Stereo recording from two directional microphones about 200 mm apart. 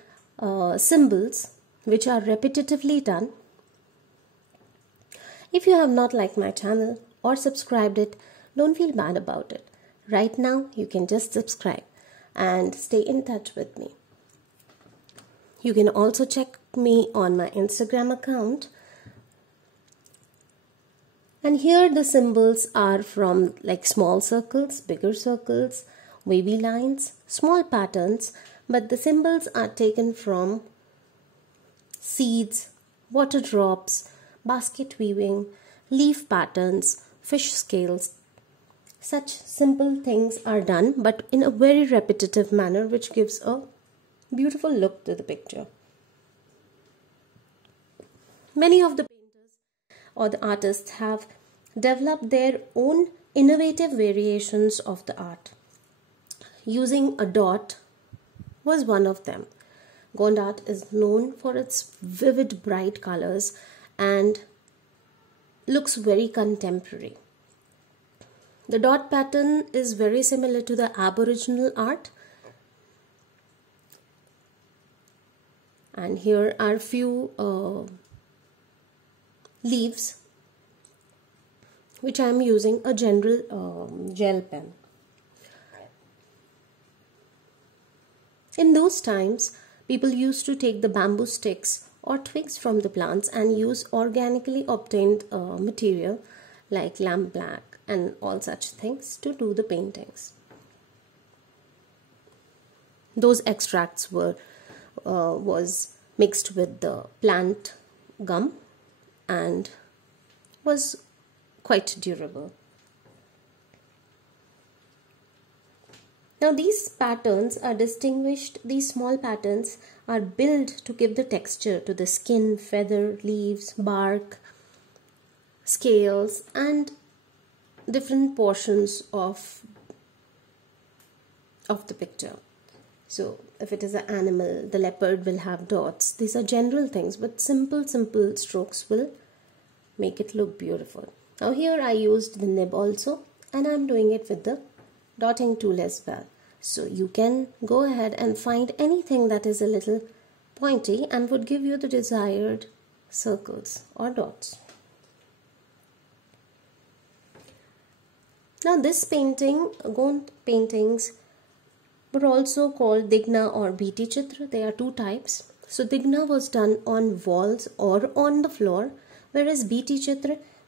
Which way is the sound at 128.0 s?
50° right (ahead or behind).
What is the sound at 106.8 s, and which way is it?
Speech, 45° right (ahead or behind).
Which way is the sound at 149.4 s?
45° right (ahead or behind).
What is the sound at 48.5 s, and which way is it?
A woman's voice, 50° right (ahead or behind).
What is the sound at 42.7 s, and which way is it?
A woman's voice, 50° right (ahead or behind).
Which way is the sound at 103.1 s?
50° right (ahead or behind).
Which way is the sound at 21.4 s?
40° right (ahead or behind).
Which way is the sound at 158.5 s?
50° right (ahead or behind).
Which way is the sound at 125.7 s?
55° right (ahead or behind).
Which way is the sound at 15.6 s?
50° right (ahead or behind).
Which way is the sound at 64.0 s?
50° right (ahead or behind).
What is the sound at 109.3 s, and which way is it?
A woman's voice, 50° right (ahead or behind).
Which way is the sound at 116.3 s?
45° right (ahead or behind).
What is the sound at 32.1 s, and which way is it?
A woman's voice, 45° right (ahead or behind).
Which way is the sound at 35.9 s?
55° right (ahead or behind).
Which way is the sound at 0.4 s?
50° right (ahead or behind).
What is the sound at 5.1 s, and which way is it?
A woman's voice, 45° right (ahead or behind).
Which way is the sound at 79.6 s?
50° right (ahead or behind).